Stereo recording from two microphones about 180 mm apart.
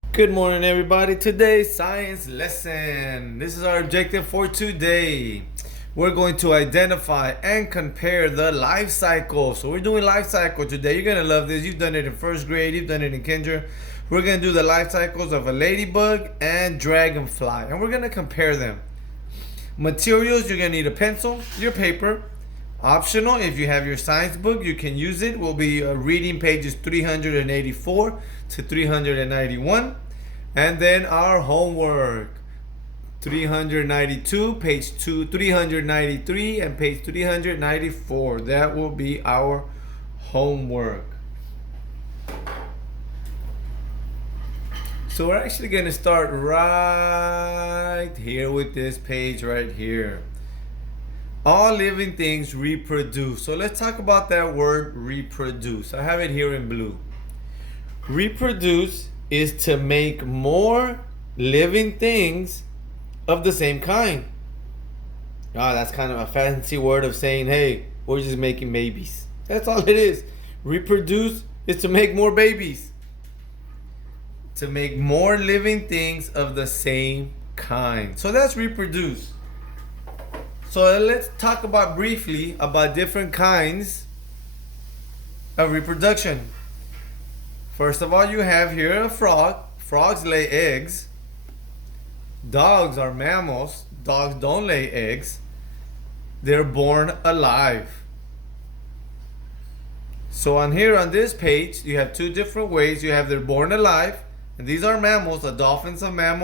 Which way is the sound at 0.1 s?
40° left (ahead or behind).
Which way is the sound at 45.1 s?
70° left (ahead or behind).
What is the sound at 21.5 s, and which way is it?
Speech, 65° left (ahead or behind).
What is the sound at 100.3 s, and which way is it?
Speech, 65° left (ahead or behind).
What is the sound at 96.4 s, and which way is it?
Speech, 70° left (ahead or behind).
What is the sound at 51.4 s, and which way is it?
A man's voice, 70° left (ahead or behind).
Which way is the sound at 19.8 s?
65° left (ahead or behind).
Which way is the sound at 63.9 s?
45° left (ahead or behind).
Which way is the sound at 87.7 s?
70° left (ahead or behind).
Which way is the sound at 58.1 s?
50° left (ahead or behind).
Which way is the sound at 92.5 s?
70° left (ahead or behind).